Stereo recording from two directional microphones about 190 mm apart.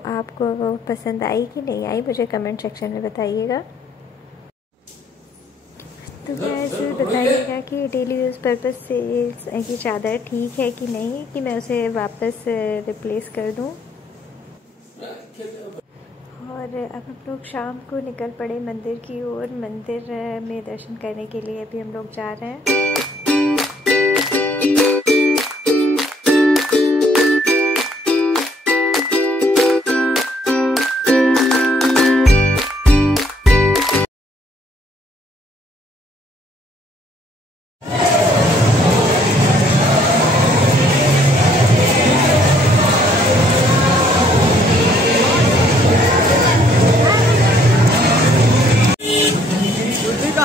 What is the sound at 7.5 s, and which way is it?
Speech, 15° left (ahead or behind).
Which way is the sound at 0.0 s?
20° left (ahead or behind).